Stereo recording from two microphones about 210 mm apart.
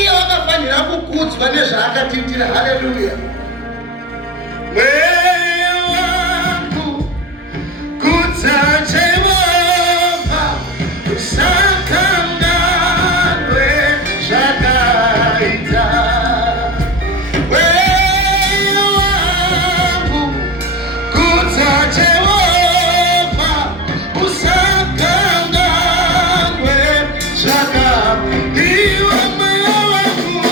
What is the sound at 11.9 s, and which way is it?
Music, 80° right.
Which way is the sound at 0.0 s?
55° right (ahead or behind).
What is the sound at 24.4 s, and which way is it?
Music, 50° right (ahead or behind).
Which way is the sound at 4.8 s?
75° right (ahead or behind).